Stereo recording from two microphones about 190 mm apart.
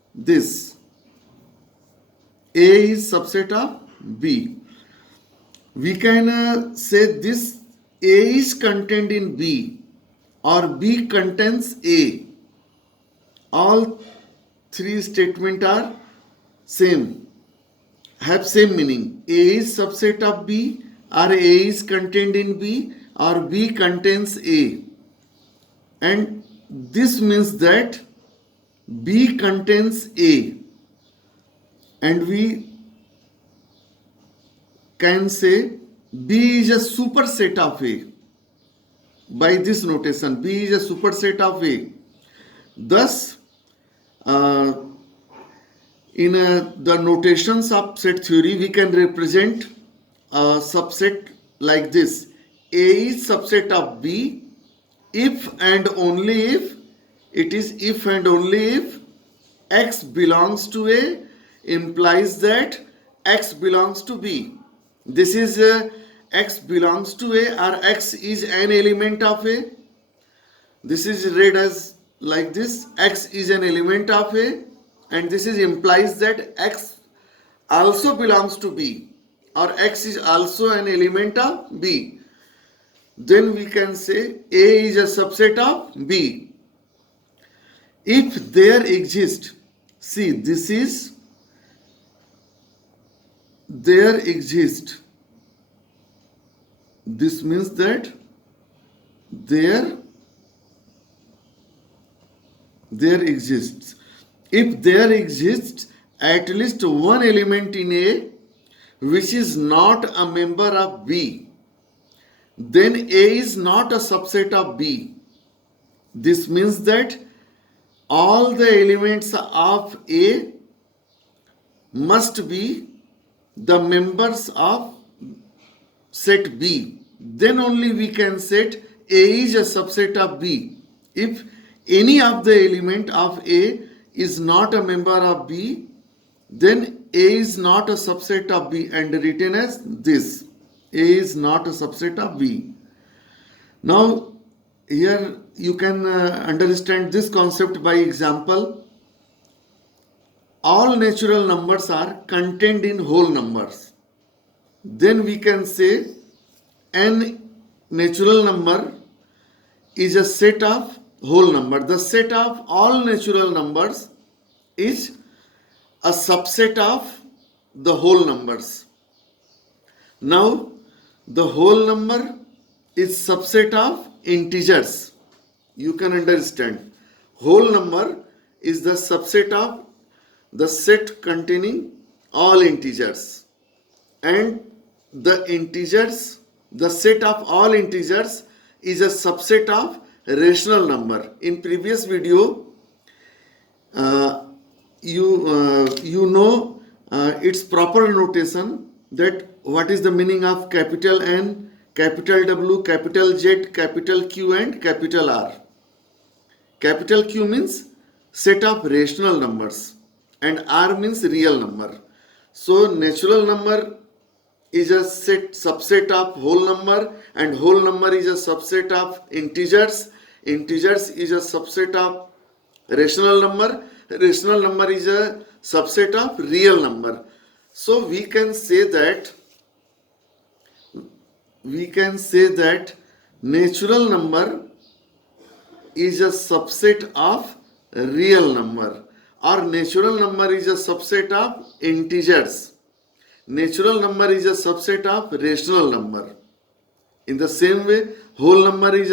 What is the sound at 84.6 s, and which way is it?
Speech, 60° right (ahead or behind).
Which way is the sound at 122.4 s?
60° right (ahead or behind).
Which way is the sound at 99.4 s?
60° right (ahead or behind).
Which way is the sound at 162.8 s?
60° right (ahead or behind).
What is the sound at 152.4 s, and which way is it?
Speech, 60° right (ahead or behind).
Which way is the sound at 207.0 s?
55° right (ahead or behind).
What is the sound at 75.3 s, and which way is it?
Speech, 60° right (ahead or behind).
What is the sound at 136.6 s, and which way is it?
Speech, 60° right (ahead or behind).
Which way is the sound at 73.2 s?
65° right (ahead or behind).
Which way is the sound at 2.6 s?
65° right (ahead or behind).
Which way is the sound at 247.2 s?
55° right (ahead or behind).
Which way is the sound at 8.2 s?
65° right (ahead or behind).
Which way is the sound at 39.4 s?
65° right (ahead or behind).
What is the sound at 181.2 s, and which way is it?
Speech, 60° right (ahead or behind).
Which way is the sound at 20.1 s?
65° right (ahead or behind).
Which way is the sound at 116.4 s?
60° right (ahead or behind).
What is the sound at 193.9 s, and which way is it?
Speech, 55° right (ahead or behind).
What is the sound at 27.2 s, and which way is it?
Speech, 60° right (ahead or behind).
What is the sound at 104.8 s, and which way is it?
Speech, 60° right (ahead or behind).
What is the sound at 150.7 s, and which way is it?
Speech, 60° right (ahead or behind).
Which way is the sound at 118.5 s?
55° right (ahead or behind).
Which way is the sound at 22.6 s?
60° right (ahead or behind).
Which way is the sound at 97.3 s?
60° right (ahead or behind).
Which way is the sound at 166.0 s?
55° right (ahead or behind).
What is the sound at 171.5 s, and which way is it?
Speech, 60° right (ahead or behind).